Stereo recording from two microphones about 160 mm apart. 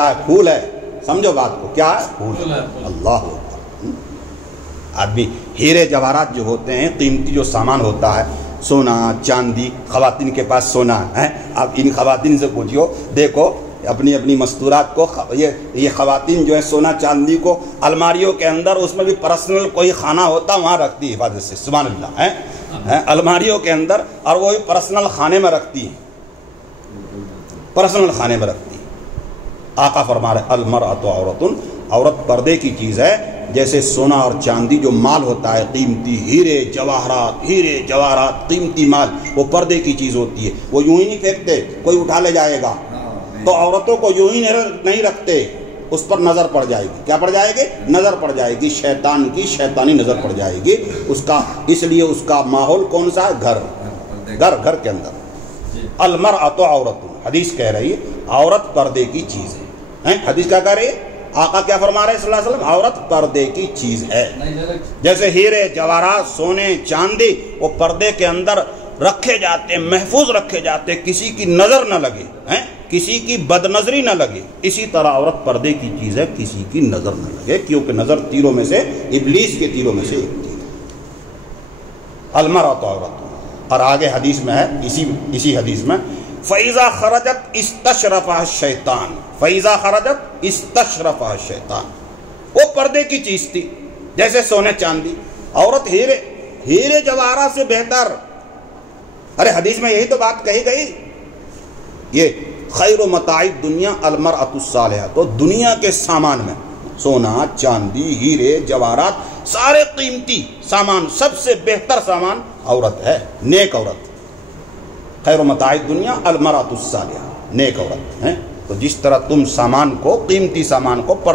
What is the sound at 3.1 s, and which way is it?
A man's voice, 20° right (ahead or behind).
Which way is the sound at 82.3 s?
10° right (ahead or behind).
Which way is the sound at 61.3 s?
15° right (ahead or behind).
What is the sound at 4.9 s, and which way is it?
A man's voice, 5° right (ahead or behind).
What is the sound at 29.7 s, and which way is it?
A man's voice, 10° right (ahead or behind).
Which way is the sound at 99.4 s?
15° right (ahead or behind).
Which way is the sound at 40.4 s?
20° right (ahead or behind).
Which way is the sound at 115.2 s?
10° right (ahead or behind).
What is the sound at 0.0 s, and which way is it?
A man's voice, 20° right (ahead or behind).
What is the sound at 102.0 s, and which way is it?
A man's voice, 20° right (ahead or behind).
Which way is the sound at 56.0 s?
15° right (ahead or behind).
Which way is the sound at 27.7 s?
15° right (ahead or behind).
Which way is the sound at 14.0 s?
20° right (ahead or behind).